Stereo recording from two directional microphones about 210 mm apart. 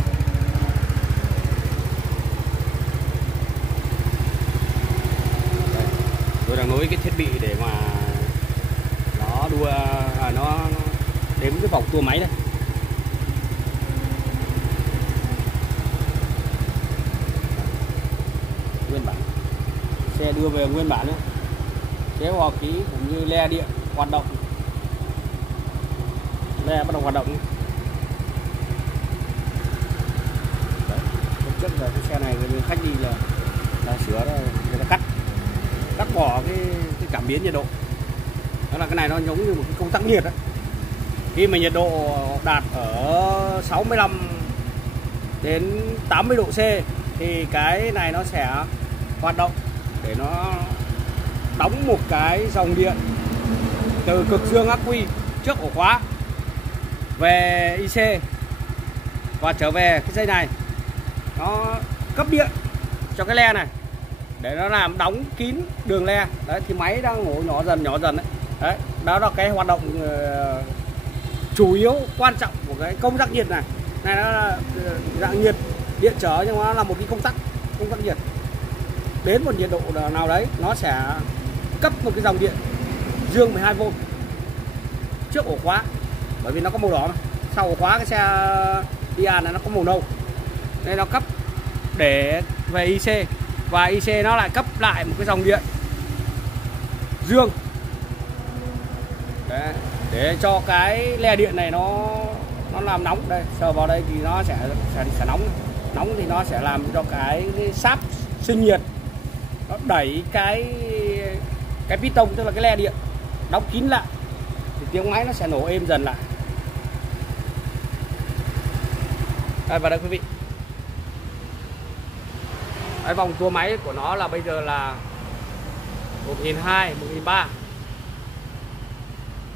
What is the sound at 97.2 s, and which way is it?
Speech, 10° left (ahead or behind).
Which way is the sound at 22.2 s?
15° right (ahead or behind).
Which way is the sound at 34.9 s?
10° left (ahead or behind).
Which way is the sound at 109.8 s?
10° right (ahead or behind).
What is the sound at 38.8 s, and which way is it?
Speech, 10° right (ahead or behind).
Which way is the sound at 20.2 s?
15° right (ahead or behind).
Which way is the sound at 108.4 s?
15° right (ahead or behind).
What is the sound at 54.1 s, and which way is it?
Speech, 15° right (ahead or behind).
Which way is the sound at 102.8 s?
5° right (ahead or behind).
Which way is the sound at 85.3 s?
10° right (ahead or behind).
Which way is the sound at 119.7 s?
5° right (ahead or behind).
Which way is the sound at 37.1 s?
10° right (ahead or behind).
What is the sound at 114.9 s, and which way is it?
Speech, 5° left (ahead or behind).